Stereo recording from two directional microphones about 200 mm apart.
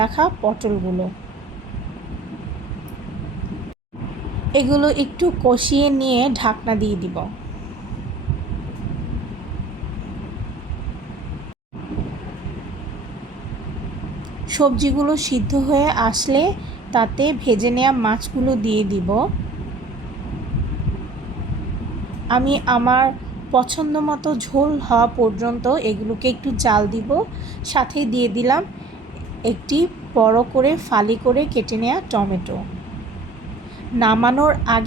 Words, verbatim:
রাখা পটলগুলো, এগুলো একটু কষিয়ে নিয়ে ঢাকনা দিয়ে দিব। সবজিগুলো সিদ্ধ হয়ে আসলে তাতে ভেজে নেওয়া মাছগুলো দিয়ে দিব। আমি আমার পছন্দ মতো ঝোল হওয়া পর্যন্ত এগুলোকে একটু জাল দিব। সাথে দিয়ে দিলাম একটি বড় করে ফালি করে কেটে নেওয়া টমেটো। নামানোর আগে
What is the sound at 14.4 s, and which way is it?
A woman's voice, 20° right (ahead or behind).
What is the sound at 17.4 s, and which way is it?
A woman's voice, 20° right (ahead or behind).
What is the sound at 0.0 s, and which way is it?
A woman's voice, 25° right (ahead or behind).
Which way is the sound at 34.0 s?
20° right (ahead or behind).